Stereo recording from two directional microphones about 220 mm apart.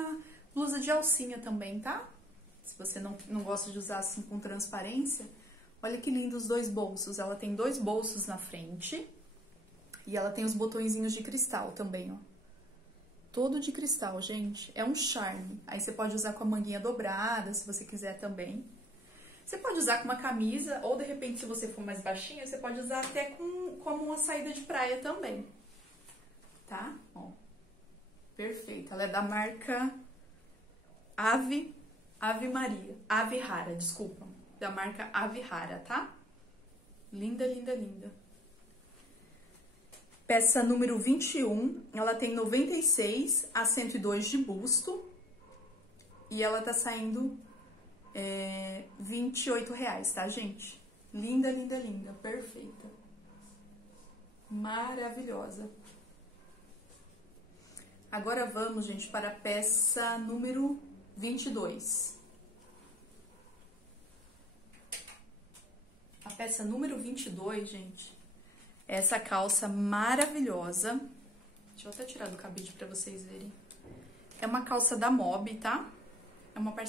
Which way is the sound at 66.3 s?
5° right (ahead or behind).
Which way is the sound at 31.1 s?
Centre (ahead or behind).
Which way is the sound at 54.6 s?
20° left (ahead or behind).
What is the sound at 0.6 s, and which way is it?
A woman's voice, 10° right (ahead or behind).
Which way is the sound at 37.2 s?
Centre (ahead or behind).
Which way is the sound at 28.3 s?
15° left (ahead or behind).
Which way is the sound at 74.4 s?
10° right (ahead or behind).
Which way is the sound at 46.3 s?
15° left (ahead or behind).